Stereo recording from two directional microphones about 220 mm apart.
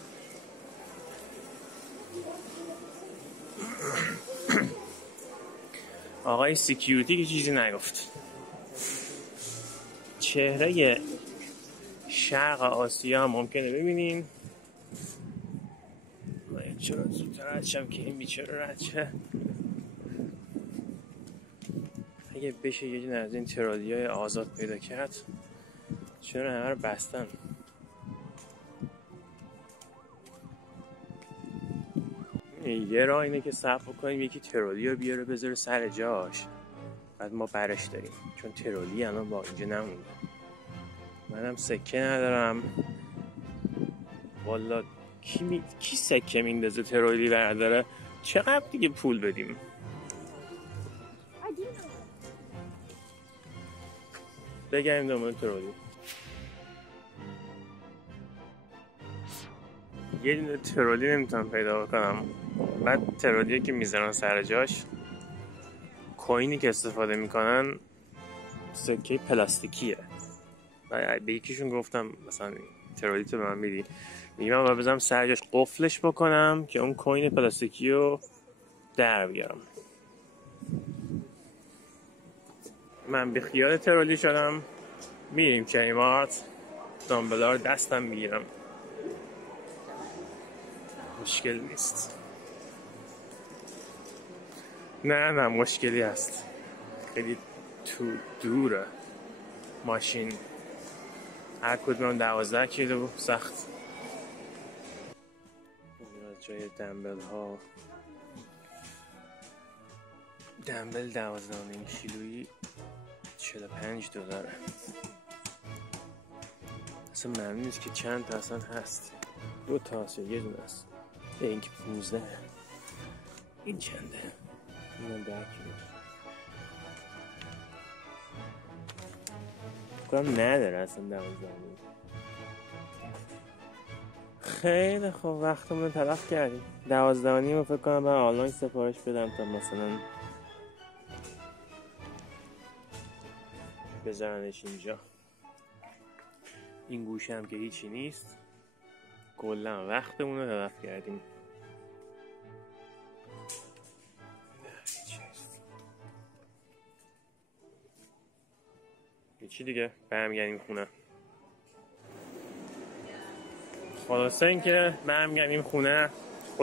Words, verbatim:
آقای سکیوریتی که چیزی نگفت. چهره شرق آسیا هم ممکنه ببینین. من چرا زودتر رد شم که این بیچاره رد شه. اگه بشه یه دونه از این ترادیای آزاد پیدا کرد، چون همه رو بستن. یه راه اینه که صبر کنیم یکی ترالی رو بیاره بذاره سر جاش، بعد ما برش داریم، چون ترالی الان با اینجا نمونده. منم سکه ندارم والا. کی, می... کی سکه میندازه ترالی برداره؟ چقدر دیگه پول بدیم؟ بگیم دنبال ترالی. یه دونه ترالی نمیتونم پیدا کنم. بعد ترالیه که میزنن سر جاش، کوینی که استفاده میکنن سکه پلاستیکیه. به یکیشون گفتم مثلا ترالی تو به من میدی، میگم من باید بزنم سر جاش قفلش بکنم که اون کوین پلاستیکی رو در بیارم. من به خیال ترالی شدم. میریم کریمارت، دامبلا رو دستم میگیرم، مشکل نیست. نه نه مشکلی هست، خیلی تو دوره ماشین، هر کدوم دوازده کیلو سخت. از جای دمبل ها، دمبل دوازده و نیم کیلویی چهل و پنج دلاره. اصلا معلوم نیست که چند تا اصلا هست. دو تا هست یا یه دونه هست. این که پونزده. این چنده؟ این ده کیلو کنم نداره اصلا دوازده. خیلی خوب وقتمون رو تلف کردیم. دوازده و نیم فکر کنم من آنلاین سفارش بدم تا مثلا بذارنش اینجا. این گوشه هم که هیچی نیست. کلا وقتمون رو تلف کردیم. چی دیگه برمیگردیم خونه. خلاصه این که برمیگردیم خونه.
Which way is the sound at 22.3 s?
20° left (ahead or behind).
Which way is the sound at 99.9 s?
20° left (ahead or behind).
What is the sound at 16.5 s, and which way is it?
Speech, 30° left (ahead or behind).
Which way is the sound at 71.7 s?
5° left (ahead or behind).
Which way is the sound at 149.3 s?
5° right (ahead or behind).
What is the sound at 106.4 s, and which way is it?
Speech, 10° left (ahead or behind).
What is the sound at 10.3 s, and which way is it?
A man's voice, 25° left (ahead or behind).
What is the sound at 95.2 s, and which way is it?
A man's voice, 15° left (ahead or behind).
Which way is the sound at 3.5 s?
15° left (ahead or behind).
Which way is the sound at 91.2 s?
20° left (ahead or behind).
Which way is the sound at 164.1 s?
25° left (ahead or behind).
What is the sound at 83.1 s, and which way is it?
Speech, 10° left (ahead or behind).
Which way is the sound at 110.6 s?
15° left (ahead or behind).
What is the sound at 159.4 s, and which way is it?
Speech, 5° left (ahead or behind).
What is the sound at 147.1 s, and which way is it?
Speech, 15° left (ahead or behind).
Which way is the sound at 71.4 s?
20° left (ahead or behind).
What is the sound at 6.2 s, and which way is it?
A man's voice, 20° left (ahead or behind).